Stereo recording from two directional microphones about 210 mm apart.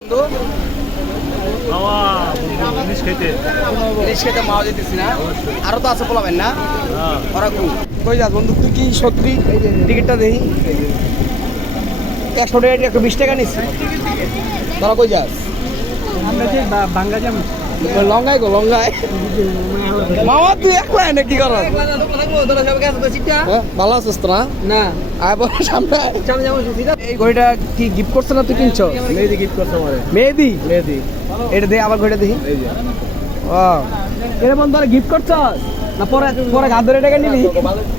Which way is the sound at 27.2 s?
Centre (ahead or behind).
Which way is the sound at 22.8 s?
25° right (ahead or behind).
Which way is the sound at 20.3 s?
35° right (ahead or behind).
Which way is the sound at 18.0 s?
20° right (ahead or behind).